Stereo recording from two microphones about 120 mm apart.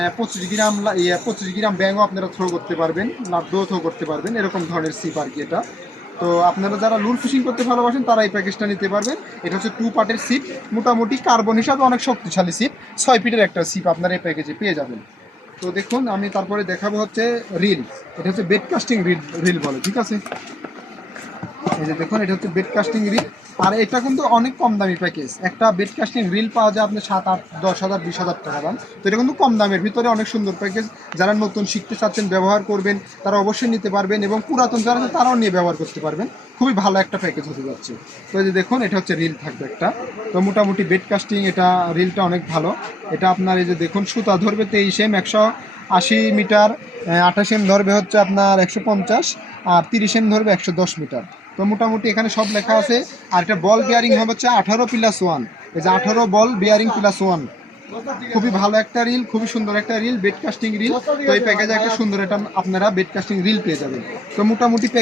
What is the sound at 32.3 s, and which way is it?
Speech, 10° right (ahead or behind).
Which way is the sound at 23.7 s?
25° right (ahead or behind).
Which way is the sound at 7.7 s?
10° right (ahead or behind).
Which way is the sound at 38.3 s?
10° right (ahead or behind).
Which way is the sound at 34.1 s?
Centre (ahead or behind).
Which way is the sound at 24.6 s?
5° right (ahead or behind).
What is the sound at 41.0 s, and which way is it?
Speech, 15° right (ahead or behind).